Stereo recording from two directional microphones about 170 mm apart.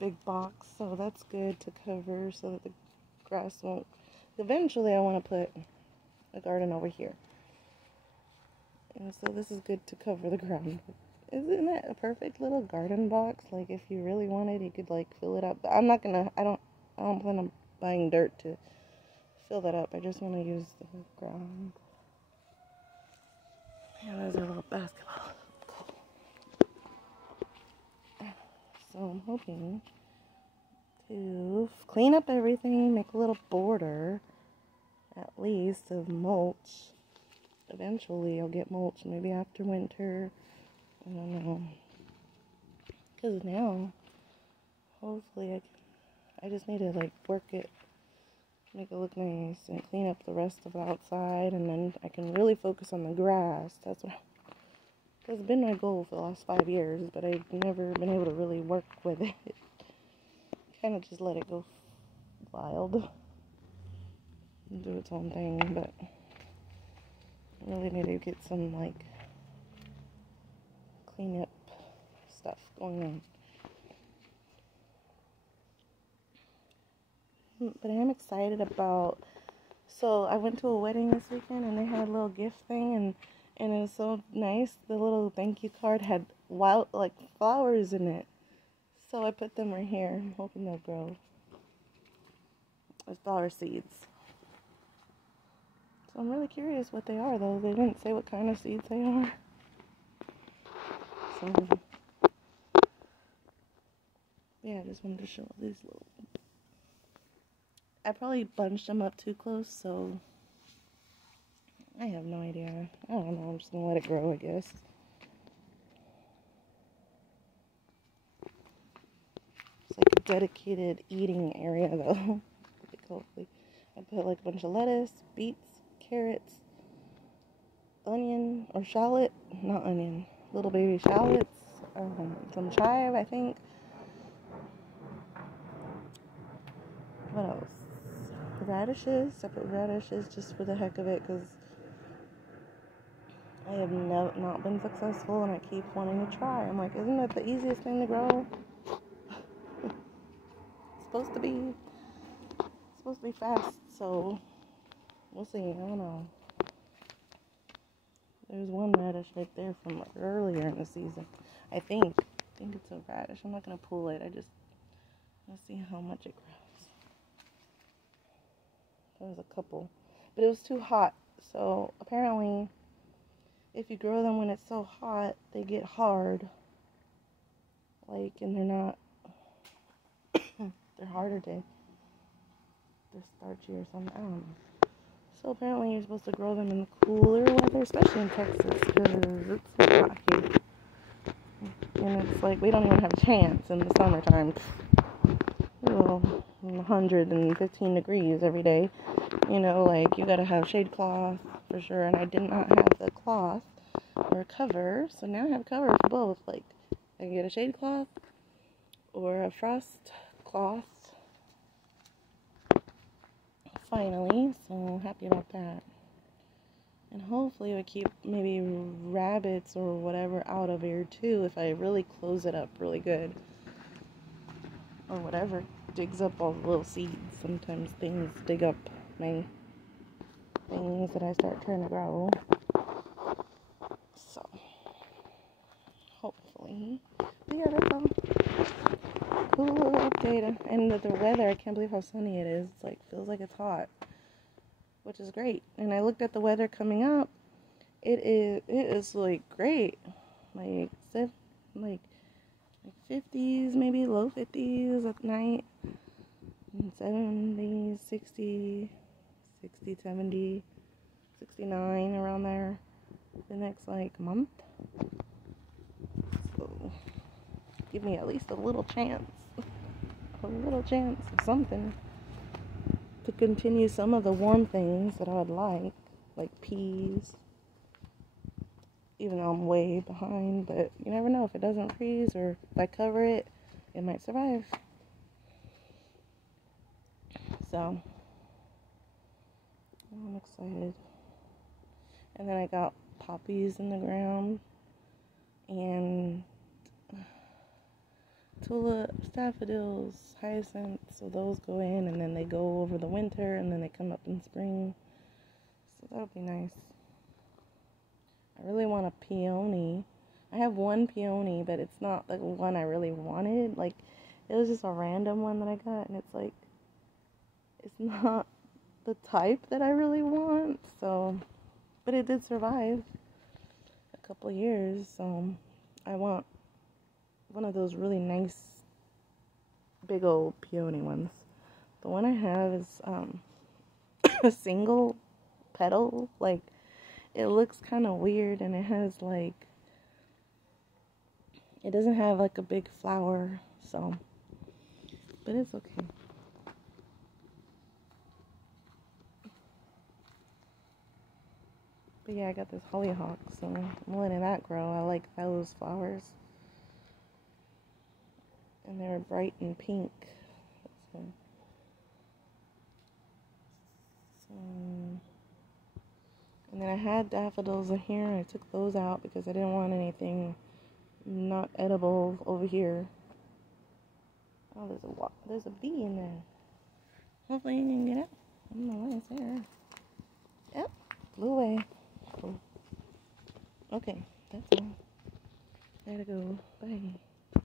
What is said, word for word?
big box, so that's good to cover so that the grass won't. Eventually I want to put a garden over here, and so this is good to cover the ground. Isn't that a perfect little garden box? Like, if you really wanted, you could like fill it up. But I'm not gonna, I don't, I don't plan on buying dirt to fill that up. I just want to use the ground. Yeah, there's a little basketball. Cool. So I'm hoping to clean up everything, make a little border, at least, of mulch. Eventually I'll get mulch, maybe after winter. I don't know. Because now, hopefully I can, I just need to like work it, make it look nice, and clean up the rest of the outside, and then I can really focus on the grass. That's what has been my goal for the last five years, but I've never been able to really work with it. Kind of just let it go wild and do its own thing, but I really need to get some like clean up stuff going on. But I am excited about, so I went to a wedding this weekend and they had a little gift thing, and and it was so nice. The little thank you card had wild like flowers in it, so I put them right here. I'm hoping they'll grow as flower seeds. So I'm really curious what they are, though. They didn't say what kind of seeds they are. So yeah, I just wanted to show these little. I probably bunched them up too close, so I have no idea. I don't know. I'm just gonna let it grow, I guess. It's like a dedicated eating area, though. Hopefully, I put like a bunch of lettuce, beets, carrots, onion or shallot, not onion, little baby shallots, um, some chive, I think. What else? Radishes. I put radishes just for the heck of it, because I have no, not been successful, and I keep wanting to try. I'm like, isn't that the easiest thing to grow? It's supposed to be. It's supposed to be fast, so we'll see. I don't know. There's one radish right there from like earlier in the season. I think. I think it's a radish. I'm not gonna pull it. I just let's see how much it grows. There was a couple, but it was too hot. So apparently, if you grow them when it's so hot, they get hard. Like, and they're not. They're harder to. They're starchy or something. I don't know. So apparently, you're supposed to grow them in the cooler weather, especially in Texas, because it's so hot here. And it's like we don't even have a chance in the summertime. Well, one hundred fifteen degrees every day. You know, like, you gotta have shade cloth for sure, and I did not have the cloth or cover, so now I have cover for both. Like, I can get a shade cloth or a frost cloth. Finally, so I'm happy about that. And hopefully it would keep maybe rabbits or whatever out of here too if I really close it up really good. Or whatever digs up all the little seeds. Sometimes things dig up my things that I start trying to grow. So, hopefully. But yeah, that's all. Cool little update. And the, the weather, I can't believe how sunny it is. It's like, feels like it's hot. Which is great. And I looked at the weather coming up. It is, it is like great. Like, like, like fifties, maybe low fifties at night. And seventies, sixty, sixty, seventy, sixty-nine, around there. The next, like, month. So, give me at least a little chance. A little chance of something. To continue some of the warm things that I would like, like peas, even though I'm way behind, but you never know, if it doesn't freeze or if I cover it, it might survive. So, I'm excited. And then I got poppies in the ground, and tulips, daffodils, hyacinths, so those go in, and then they go over the winter, and then they come up in spring, so that would be nice. I really want a peony. I have one peony, but it's not the one I really wanted. Like, it was just a random one that I got, and it's like, it's not the type that I really want, so, but it did survive a couple of years, so I want one of those really nice big old peony ones. The one I have is um, a single petal. Like, it looks kind of weird, and it has like, it doesn't have like a big flower, so, but it's okay. But yeah, I got this hollyhock, so I'm letting that grow. I like those flowers. And they're bright and pink. So, so, and then I had daffodils in here, and I took those out because I didn't want anything not edible over here. Oh, there's a there's a bee in there. Hopefully you can get out. I don't know why it's there. Yep, flew away. Cool. Okay, that's all. I gotta go. Bye.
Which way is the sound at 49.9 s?
40° right (ahead or behind).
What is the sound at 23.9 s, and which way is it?
Wild animals, 30° right (ahead or behind).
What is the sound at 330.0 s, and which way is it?
Speech, 25° right (ahead or behind).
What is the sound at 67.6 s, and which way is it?
Speech, 30° right (ahead or behind).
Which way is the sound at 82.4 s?
15° right (ahead or behind).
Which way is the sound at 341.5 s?
35° right (ahead or behind).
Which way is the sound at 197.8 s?
25° right (ahead or behind).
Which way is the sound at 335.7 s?
25° right (ahead or behind).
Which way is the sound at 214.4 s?
30° right (ahead or behind).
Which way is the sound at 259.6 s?
25° right (ahead or behind).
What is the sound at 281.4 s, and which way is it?
Speech, 25° right (ahead or behind).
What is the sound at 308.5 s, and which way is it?
Speech, 30° right (ahead or behind).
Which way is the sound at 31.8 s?
20° right (ahead or behind).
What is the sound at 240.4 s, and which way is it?
Speech, 30° right (ahead or behind).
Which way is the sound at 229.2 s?
45° right (ahead or behind).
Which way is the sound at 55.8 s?
25° right (ahead or behind).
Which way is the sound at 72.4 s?
30° right (ahead or behind).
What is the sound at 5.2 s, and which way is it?
Speech, 30° right (ahead or behind).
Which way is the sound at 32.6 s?
35° right (ahead or behind).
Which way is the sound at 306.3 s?
25° right (ahead or behind).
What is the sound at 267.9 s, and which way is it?
Speech, 30° right (ahead or behind).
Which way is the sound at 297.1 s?
30° right (ahead or behind).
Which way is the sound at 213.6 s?
35° right (ahead or behind).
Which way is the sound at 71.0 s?
30° right (ahead or behind).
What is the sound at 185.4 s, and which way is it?
Speech, 30° right (ahead or behind).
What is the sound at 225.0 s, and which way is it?
Speech, 15° right (ahead or behind).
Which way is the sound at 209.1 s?
40° right (ahead or behind).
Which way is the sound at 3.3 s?
25° right (ahead or behind).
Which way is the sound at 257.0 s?
30° right (ahead or behind).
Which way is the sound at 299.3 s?
35° right (ahead or behind).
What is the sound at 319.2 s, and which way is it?
Speech, 20° right (ahead or behind).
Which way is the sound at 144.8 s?
15° right (ahead or behind).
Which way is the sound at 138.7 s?
20° right (ahead or behind).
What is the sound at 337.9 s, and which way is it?
Speech, 30° right (ahead or behind).